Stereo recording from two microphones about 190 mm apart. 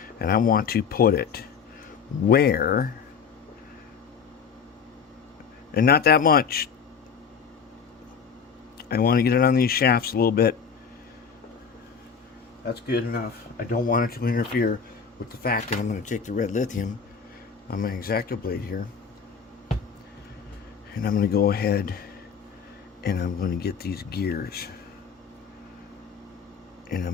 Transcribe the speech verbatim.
and I want to put it where, and not that much. I want to get it on these shafts a little bit. That's good enough. I don't want it to interfere with the fact that I'm going to take the red lithium on my X-Acto blade here, and I'm going to go ahead and I'm going to get these gears, and I'm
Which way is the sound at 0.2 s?
50° left (ahead or behind).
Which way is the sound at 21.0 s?
50° left (ahead or behind).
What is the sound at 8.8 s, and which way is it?
Speech, 50° left (ahead or behind).